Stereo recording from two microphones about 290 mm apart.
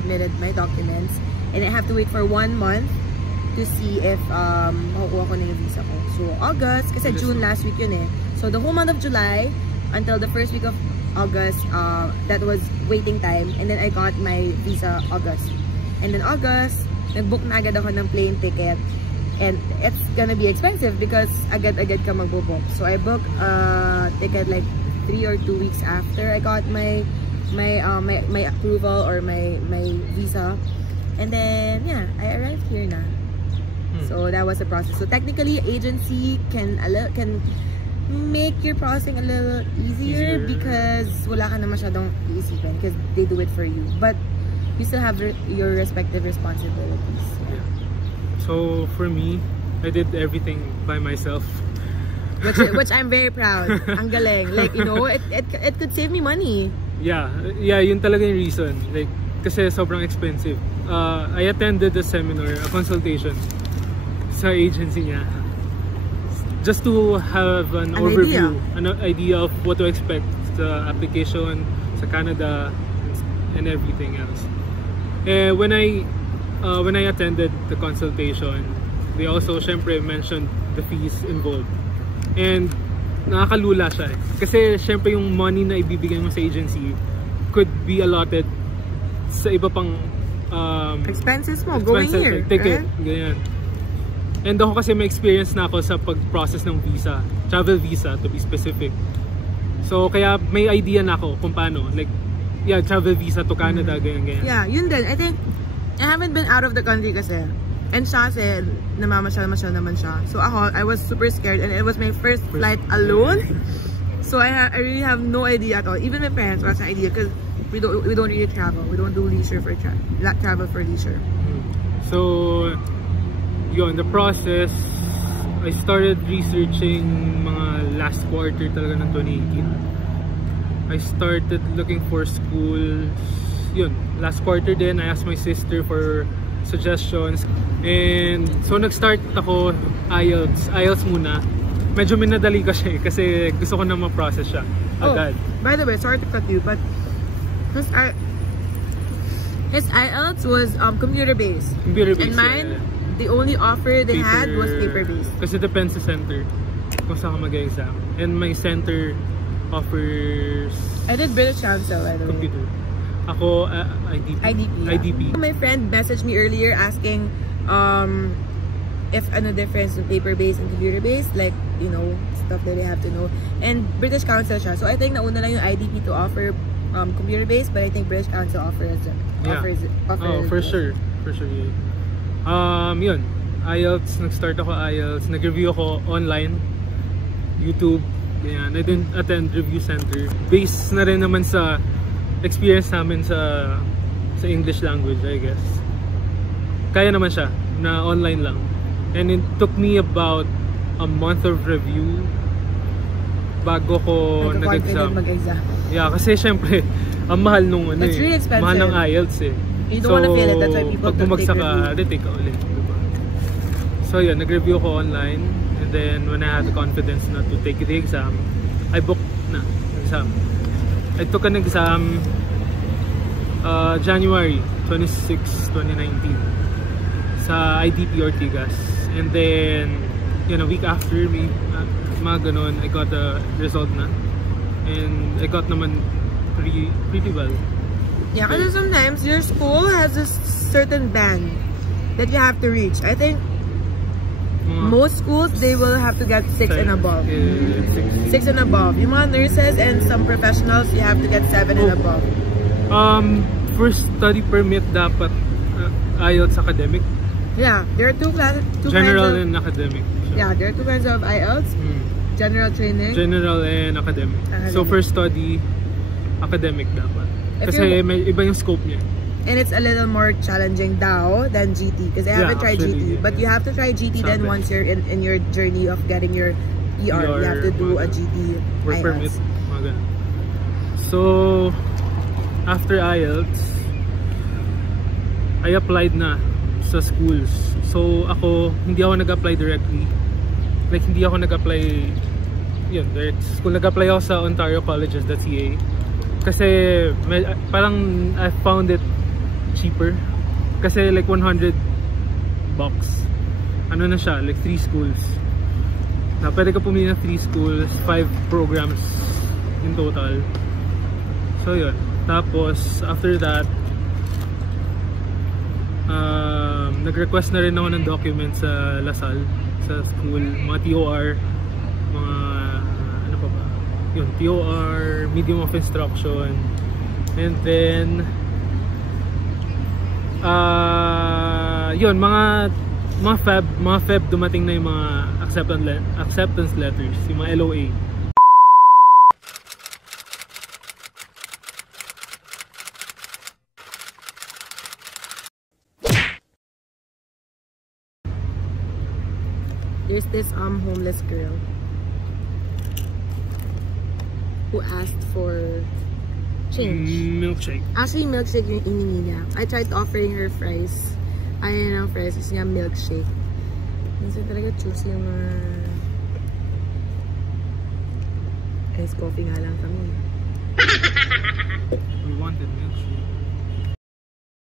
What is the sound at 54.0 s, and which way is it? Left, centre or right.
Speech, centre.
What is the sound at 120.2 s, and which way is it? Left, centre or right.
Speech, centre.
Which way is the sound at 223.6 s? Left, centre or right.
Centre.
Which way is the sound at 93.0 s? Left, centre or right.
Centre.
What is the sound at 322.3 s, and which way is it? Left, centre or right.
Vehicle, centre.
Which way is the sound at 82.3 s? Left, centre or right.
Centre.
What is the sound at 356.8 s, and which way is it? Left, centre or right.
Speech, centre.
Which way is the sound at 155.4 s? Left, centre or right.
Centre.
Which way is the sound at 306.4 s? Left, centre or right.
Centre.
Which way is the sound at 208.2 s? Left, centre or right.
Centre.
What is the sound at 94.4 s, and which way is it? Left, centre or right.
Speech, centre.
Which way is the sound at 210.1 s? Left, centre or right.
Centre.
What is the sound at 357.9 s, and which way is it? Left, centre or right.
Speech, centre.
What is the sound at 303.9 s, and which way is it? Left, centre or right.
Speech, centre.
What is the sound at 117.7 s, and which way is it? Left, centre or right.
Speech, centre.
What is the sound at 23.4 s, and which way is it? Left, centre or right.
Sheep, centre.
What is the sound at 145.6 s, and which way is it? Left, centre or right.
Speech, centre.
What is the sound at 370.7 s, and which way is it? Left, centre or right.
Laughter, centre.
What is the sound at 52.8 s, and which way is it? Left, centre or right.
Speech, centre.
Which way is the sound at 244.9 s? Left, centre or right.
Centre.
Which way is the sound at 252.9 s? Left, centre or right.
Centre.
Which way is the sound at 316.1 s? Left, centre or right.
Centre.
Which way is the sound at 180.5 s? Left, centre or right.
Centre.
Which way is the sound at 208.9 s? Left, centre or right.
Centre.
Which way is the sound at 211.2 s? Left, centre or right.
Centre.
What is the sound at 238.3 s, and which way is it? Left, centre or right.
Speech, centre.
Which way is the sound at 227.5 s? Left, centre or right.
Centre.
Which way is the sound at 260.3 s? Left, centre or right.
Centre.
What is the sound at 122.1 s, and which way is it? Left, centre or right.
Speech, centre.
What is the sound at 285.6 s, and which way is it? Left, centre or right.
Speech, centre.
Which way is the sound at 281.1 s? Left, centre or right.
Centre.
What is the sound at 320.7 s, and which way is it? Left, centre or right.
Speech, centre.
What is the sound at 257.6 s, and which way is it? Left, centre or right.
Speech, centre.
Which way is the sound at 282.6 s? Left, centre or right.
Centre.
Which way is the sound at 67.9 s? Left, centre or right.
Centre.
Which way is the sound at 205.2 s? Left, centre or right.
Centre.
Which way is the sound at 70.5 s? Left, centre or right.
Centre.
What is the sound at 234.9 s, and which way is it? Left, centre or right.
Vehicle, centre.